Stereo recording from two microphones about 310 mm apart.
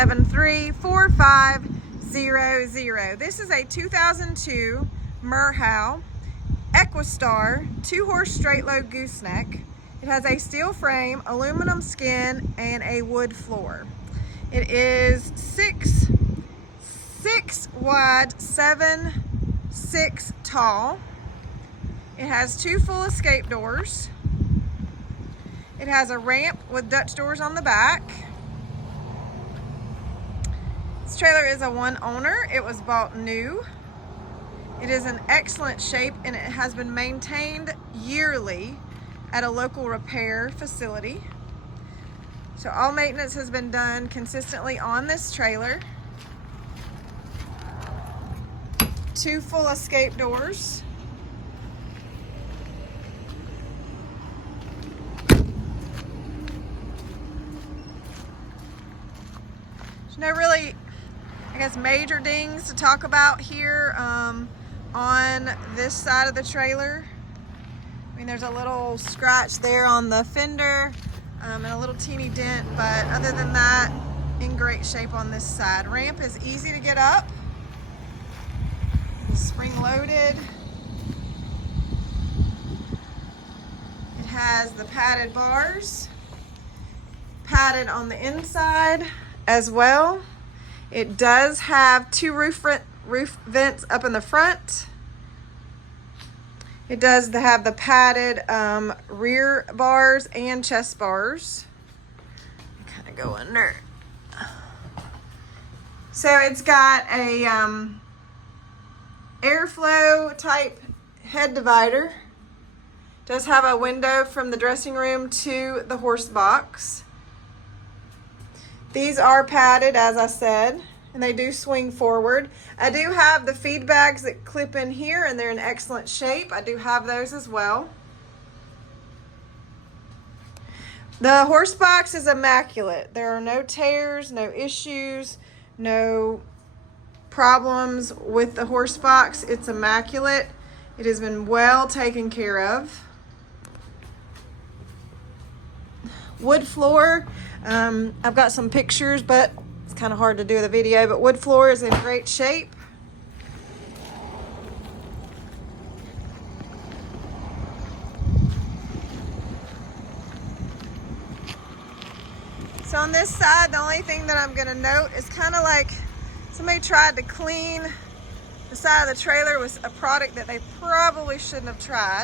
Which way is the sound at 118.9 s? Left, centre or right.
Centre.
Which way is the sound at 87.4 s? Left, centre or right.
Centre.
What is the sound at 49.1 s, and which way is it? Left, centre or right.
Speech, centre.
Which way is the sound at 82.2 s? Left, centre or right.
Centre.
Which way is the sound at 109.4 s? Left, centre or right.
Centre.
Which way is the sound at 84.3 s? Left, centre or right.
Centre.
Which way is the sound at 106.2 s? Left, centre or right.
Centre.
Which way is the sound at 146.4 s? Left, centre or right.
Centre.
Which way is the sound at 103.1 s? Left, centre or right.
Centre.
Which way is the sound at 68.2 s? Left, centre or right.
Centre.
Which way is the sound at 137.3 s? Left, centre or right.
Centre.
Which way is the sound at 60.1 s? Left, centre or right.
Centre.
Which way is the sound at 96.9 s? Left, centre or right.
Centre.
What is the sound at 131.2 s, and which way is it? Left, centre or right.
Speech, centre.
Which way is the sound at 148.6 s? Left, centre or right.
Centre.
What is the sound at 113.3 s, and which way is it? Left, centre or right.
A woman's voice, centre.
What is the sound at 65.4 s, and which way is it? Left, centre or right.
Speech, centre.